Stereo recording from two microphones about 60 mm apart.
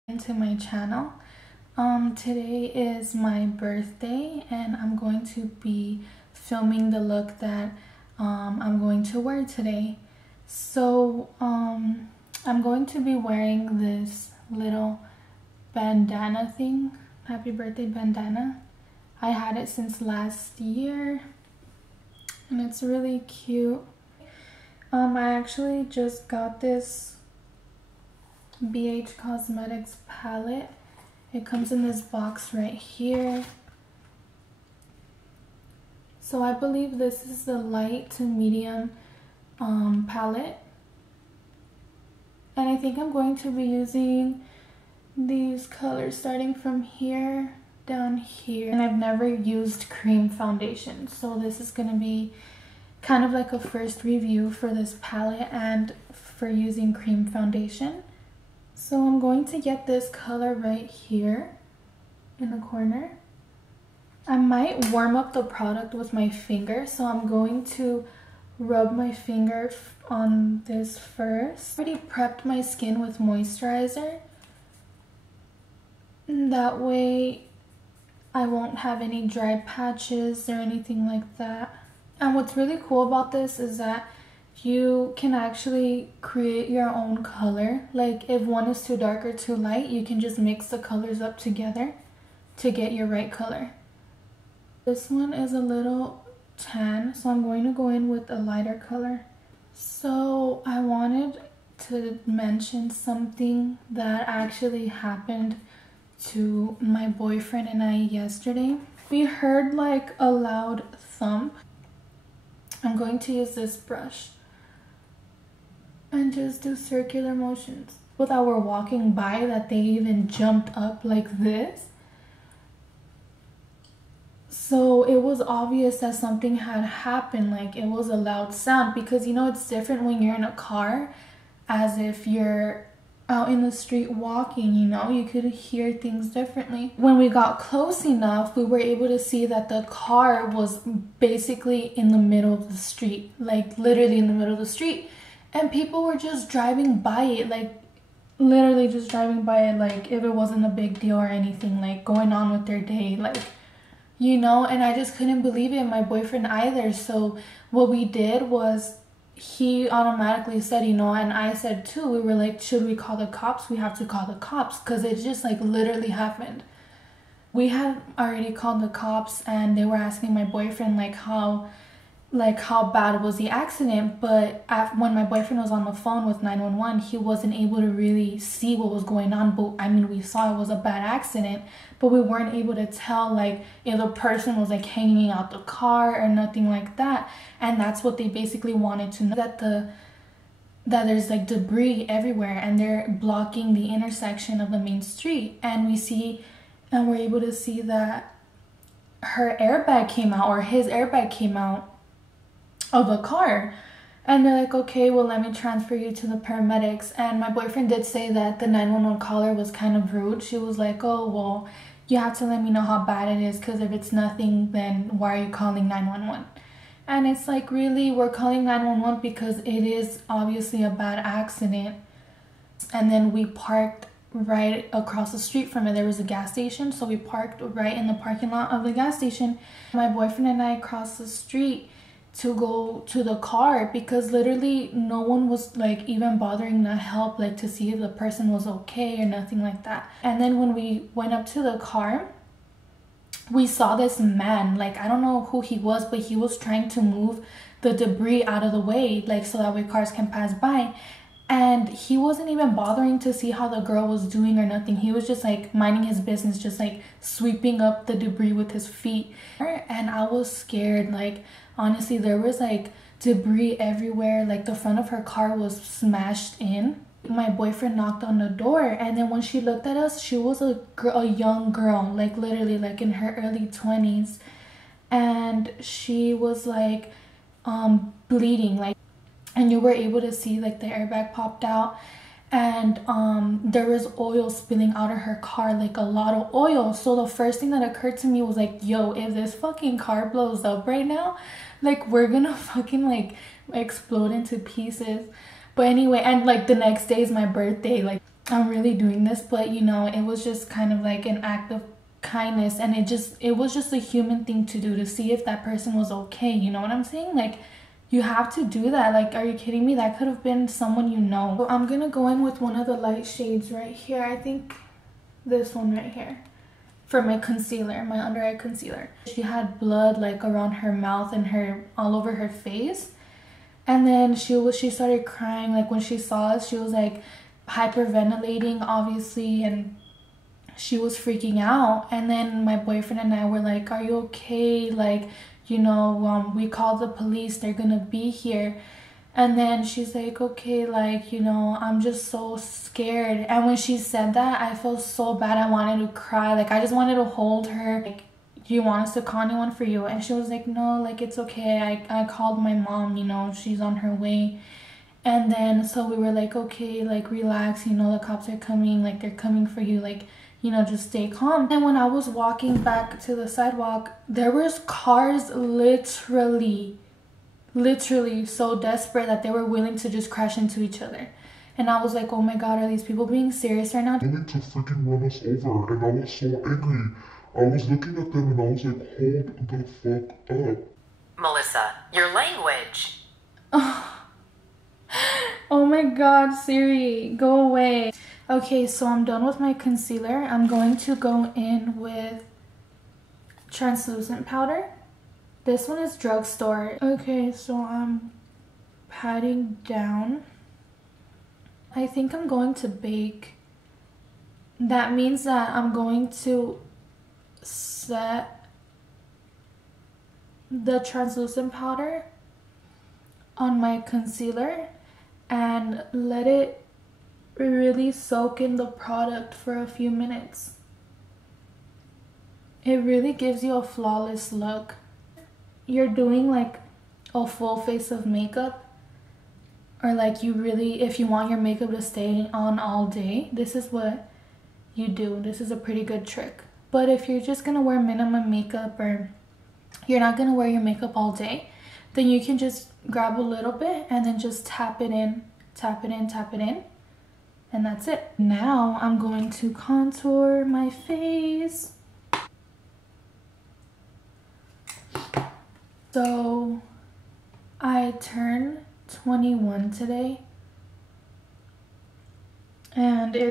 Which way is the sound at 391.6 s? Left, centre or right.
Centre.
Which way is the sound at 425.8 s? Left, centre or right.
Centre.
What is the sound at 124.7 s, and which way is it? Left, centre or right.
A woman's voice, centre.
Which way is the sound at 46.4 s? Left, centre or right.
Centre.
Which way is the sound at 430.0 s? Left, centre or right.
Centre.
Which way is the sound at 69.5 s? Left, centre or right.
Centre.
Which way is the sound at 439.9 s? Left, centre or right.
Centre.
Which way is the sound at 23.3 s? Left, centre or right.
Centre.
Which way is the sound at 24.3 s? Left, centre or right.
Centre.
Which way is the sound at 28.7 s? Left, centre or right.
Centre.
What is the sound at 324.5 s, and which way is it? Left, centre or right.
A woman's voice, centre.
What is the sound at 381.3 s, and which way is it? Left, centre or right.
A woman's voice, right.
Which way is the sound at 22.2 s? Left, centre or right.
Centre.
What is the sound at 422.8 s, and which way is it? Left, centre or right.
Speech, centre.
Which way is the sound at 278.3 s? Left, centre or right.
Centre.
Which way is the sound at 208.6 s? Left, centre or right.
Centre.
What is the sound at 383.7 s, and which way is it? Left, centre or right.
Gasp, centre.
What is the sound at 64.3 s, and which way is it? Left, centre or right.
A woman's voice, centre.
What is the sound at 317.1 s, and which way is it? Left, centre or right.
A woman's voice, centre.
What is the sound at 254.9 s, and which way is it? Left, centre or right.
A woman's voice, centre.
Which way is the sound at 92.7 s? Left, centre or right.
Centre.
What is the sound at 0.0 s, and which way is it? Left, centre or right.
Speech, centre.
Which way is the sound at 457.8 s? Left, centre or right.
Centre.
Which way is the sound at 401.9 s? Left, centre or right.
Centre.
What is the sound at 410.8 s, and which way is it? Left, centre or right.
A woman's voice, centre.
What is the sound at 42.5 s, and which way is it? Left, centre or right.
A woman's voice, left.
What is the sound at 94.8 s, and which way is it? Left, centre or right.
Speech, centre.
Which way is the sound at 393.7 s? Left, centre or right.
Centre.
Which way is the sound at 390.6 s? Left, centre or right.
Right.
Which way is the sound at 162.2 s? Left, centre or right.
Centre.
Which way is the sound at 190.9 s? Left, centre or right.
Centre.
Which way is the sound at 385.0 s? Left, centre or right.
Centre.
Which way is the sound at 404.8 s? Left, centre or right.
Centre.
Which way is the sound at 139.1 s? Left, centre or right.
Centre.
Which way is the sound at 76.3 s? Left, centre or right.
Centre.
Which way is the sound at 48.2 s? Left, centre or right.
Left.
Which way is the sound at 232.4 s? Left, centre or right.
Centre.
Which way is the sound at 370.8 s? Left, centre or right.
Centre.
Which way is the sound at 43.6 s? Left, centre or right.
Centre.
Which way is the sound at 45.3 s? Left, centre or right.
Centre.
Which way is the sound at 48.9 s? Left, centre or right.
Centre.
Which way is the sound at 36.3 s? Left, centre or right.
Left.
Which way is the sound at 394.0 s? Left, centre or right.
Centre.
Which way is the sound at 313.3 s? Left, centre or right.
Centre.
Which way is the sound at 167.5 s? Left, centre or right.
Centre.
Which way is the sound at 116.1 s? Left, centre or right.
Centre.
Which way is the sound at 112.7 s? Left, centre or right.
Centre.